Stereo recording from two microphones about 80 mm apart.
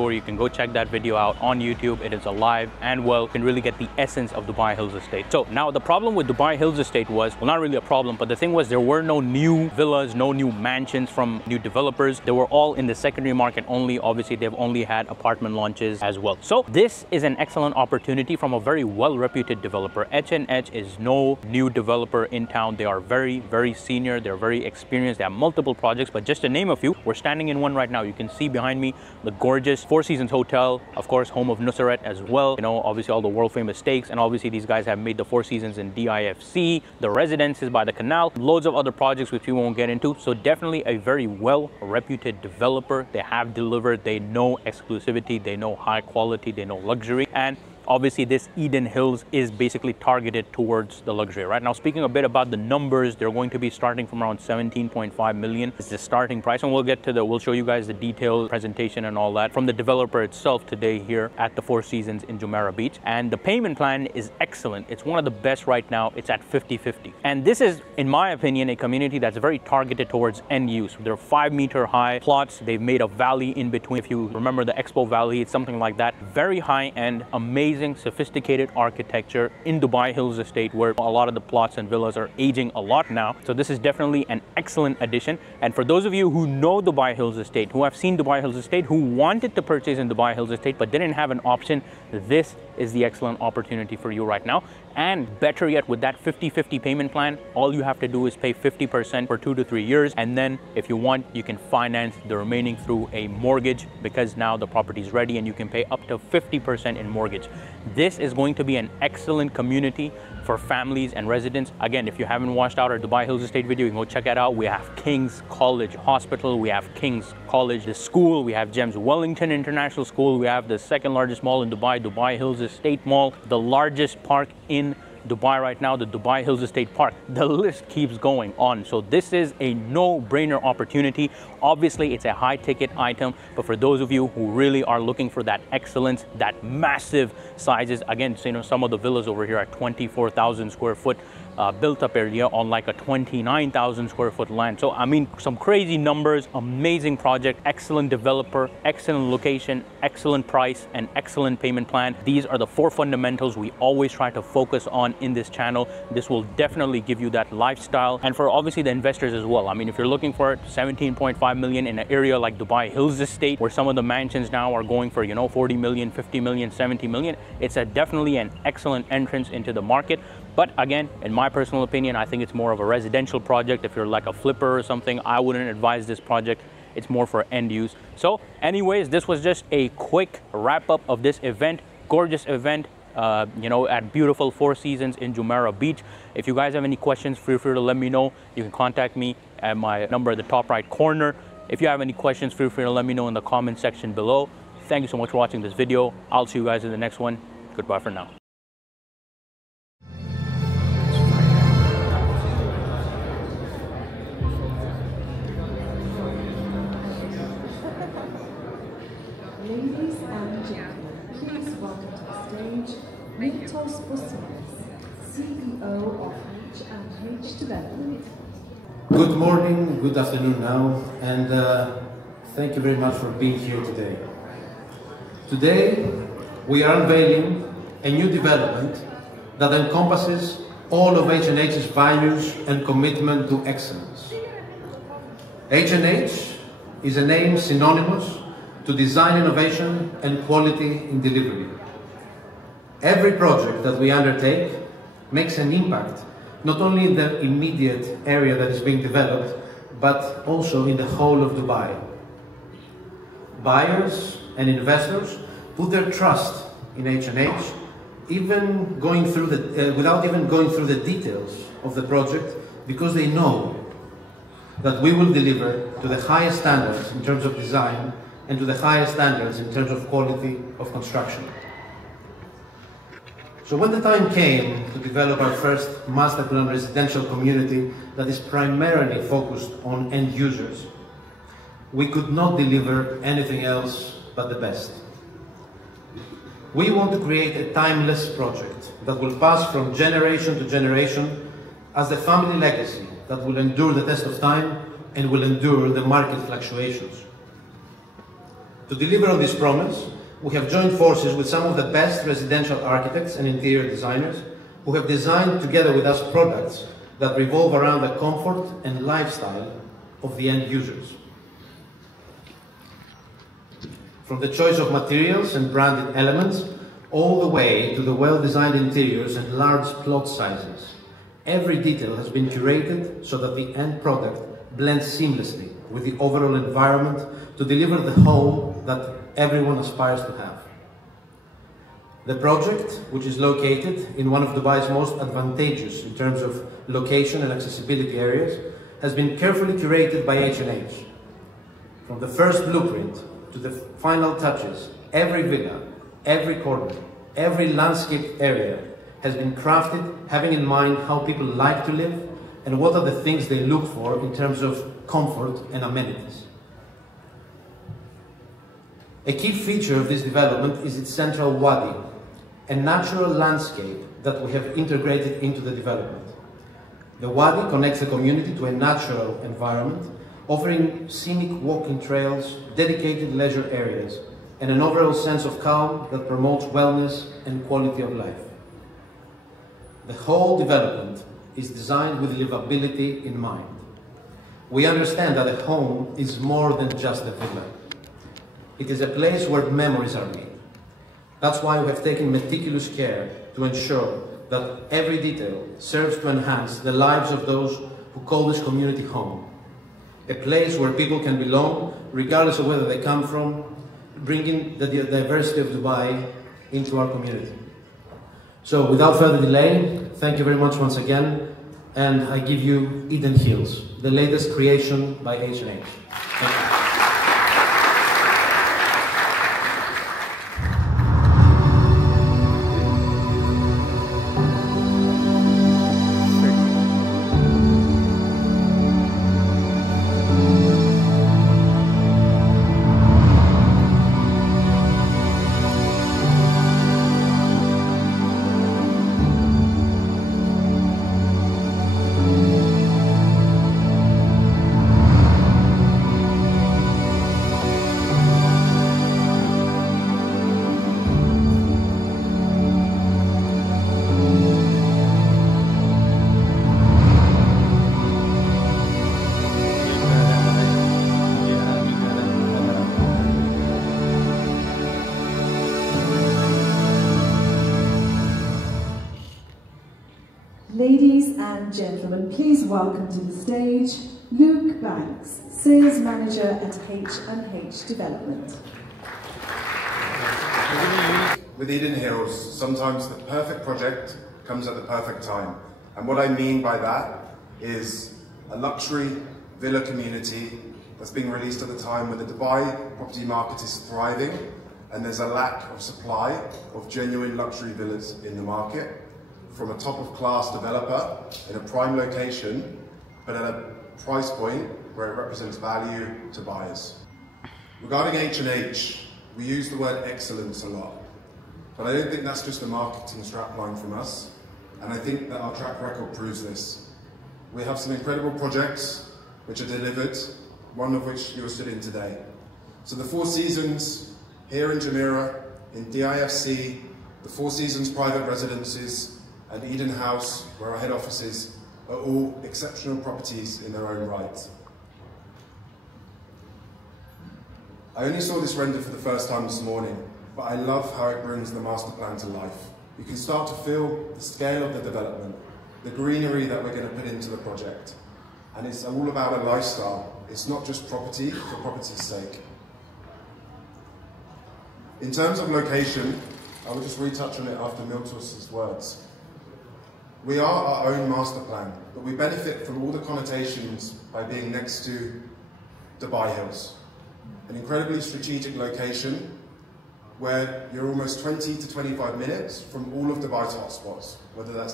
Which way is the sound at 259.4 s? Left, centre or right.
Right.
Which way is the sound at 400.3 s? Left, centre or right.
Right.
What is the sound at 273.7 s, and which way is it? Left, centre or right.
A man's voice, right.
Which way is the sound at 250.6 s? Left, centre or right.
Right.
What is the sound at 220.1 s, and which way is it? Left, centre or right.
A man's voice, right.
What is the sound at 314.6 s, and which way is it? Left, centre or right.
A man's voice, right.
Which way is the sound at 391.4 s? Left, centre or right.
Right.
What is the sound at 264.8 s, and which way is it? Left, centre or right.
A man's voice, right.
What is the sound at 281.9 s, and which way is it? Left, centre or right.
A man's voice, right.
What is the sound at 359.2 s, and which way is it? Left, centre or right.
A man's voice, right.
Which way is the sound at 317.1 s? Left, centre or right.
Right.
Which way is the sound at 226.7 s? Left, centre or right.
Right.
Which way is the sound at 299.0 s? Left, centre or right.
Right.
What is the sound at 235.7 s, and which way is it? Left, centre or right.
Mantra, right.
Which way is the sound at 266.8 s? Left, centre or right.
Right.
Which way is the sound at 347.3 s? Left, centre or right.
Right.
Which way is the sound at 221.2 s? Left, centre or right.
Right.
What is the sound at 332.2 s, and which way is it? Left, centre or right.
A man's voice, right.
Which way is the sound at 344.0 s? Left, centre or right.
Right.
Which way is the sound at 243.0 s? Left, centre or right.
Right.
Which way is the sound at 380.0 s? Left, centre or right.
Right.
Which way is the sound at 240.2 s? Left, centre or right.
Right.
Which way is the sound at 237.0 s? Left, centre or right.
Right.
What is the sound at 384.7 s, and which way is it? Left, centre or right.
A man's voice, right.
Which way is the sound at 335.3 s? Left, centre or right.
Right.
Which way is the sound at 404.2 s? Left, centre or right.
Right.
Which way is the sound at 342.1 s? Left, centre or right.
Right.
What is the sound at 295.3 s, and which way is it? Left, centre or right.
A man's voice, right.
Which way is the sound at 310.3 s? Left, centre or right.
Right.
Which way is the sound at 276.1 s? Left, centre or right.
Right.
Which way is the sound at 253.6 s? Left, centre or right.
Right.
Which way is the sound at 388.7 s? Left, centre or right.
Right.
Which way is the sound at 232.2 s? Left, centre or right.
Right.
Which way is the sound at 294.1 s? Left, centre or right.
Right.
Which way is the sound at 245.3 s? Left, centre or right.
Right.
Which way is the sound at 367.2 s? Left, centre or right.
Right.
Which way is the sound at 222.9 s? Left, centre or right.
Right.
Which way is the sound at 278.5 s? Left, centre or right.
Right.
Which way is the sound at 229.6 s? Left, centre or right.
Right.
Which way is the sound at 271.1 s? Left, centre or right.
Right.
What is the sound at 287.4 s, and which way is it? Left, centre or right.
A man's voice, right.